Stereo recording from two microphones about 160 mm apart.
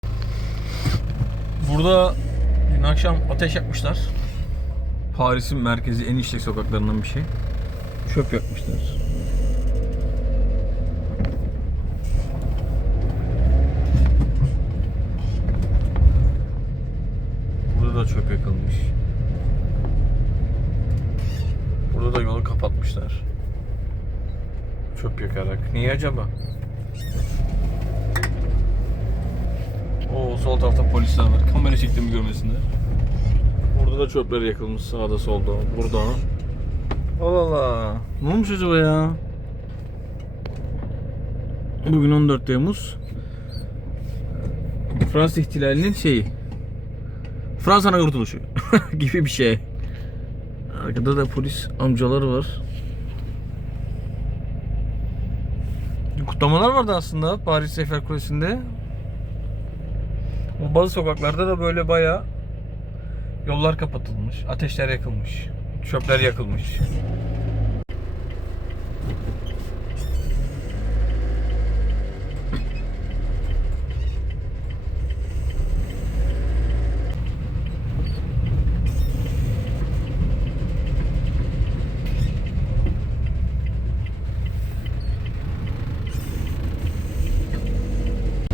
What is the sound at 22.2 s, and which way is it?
Music, centre (ahead or behind).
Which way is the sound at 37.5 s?
15° left (ahead or behind).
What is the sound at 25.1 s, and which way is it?
Speech, 15° left (ahead or behind).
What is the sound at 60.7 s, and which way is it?
Speech, 15° left (ahead or behind).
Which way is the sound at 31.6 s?
5° left (ahead or behind).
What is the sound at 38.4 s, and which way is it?
Speech, 30° left (ahead or behind).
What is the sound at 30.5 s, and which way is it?
Speech, 5° right (ahead or behind).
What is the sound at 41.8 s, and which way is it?
Speech, 5° left (ahead or behind).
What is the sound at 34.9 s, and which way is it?
Speech, 45° left (ahead or behind).